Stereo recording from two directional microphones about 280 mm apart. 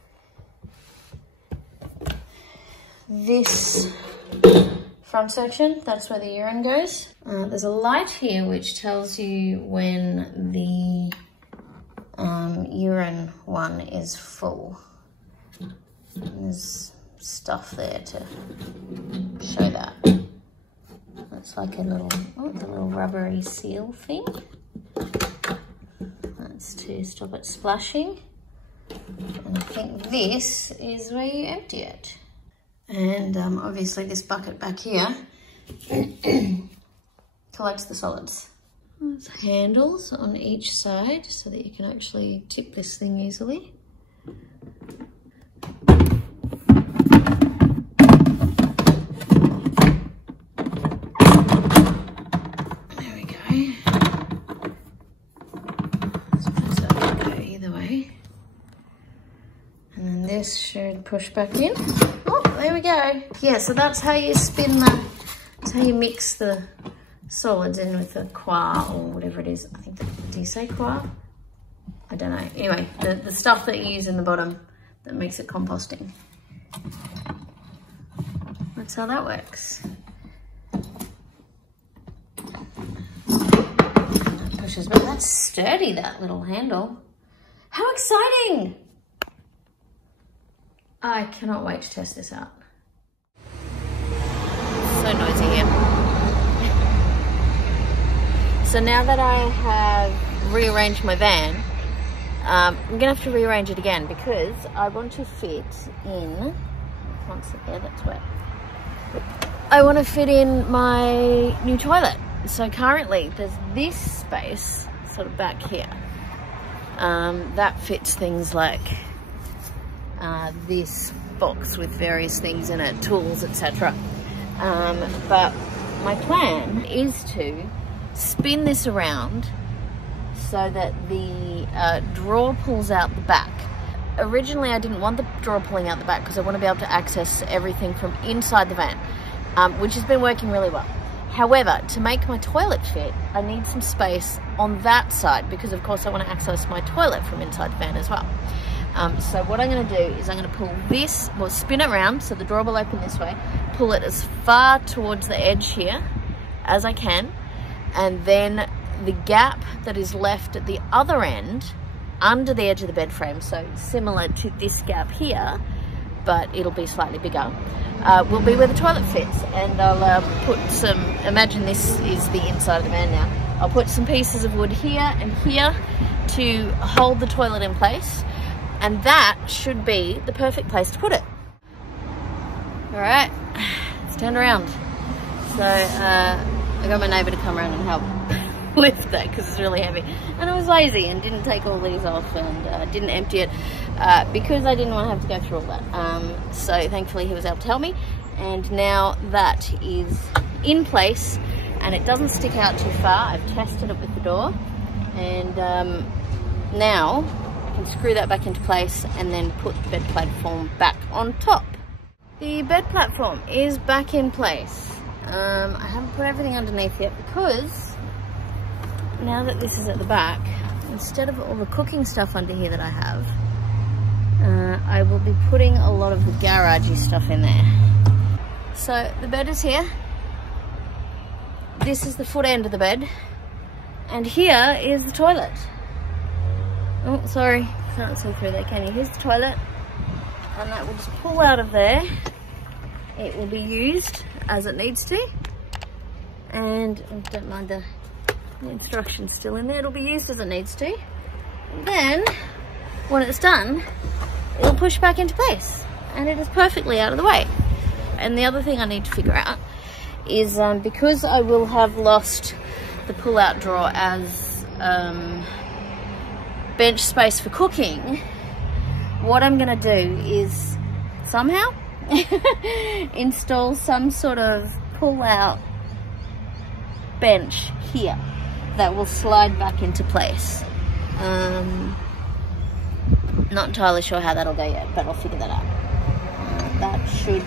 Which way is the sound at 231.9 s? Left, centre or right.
Centre.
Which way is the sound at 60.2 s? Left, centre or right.
Centre.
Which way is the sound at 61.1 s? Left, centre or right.
Centre.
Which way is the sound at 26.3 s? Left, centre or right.
Centre.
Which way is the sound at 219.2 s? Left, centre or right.
Centre.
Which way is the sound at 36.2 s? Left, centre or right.
Right.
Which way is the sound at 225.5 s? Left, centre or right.
Centre.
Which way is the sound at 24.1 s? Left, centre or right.
Centre.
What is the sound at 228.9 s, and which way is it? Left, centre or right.
A woman's voice, centre.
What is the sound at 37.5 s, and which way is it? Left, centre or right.
A woman's voice, centre.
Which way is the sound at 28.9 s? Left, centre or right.
Right.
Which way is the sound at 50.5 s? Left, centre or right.
Centre.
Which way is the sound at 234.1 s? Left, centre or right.
Centre.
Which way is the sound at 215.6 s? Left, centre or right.
Centre.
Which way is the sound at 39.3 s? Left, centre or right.
Centre.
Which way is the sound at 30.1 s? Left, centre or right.
Centre.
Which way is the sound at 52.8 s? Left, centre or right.
Centre.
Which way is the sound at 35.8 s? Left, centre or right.
Right.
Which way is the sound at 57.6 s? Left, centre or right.
Centre.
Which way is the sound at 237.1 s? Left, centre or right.
Centre.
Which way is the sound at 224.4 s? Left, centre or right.
Centre.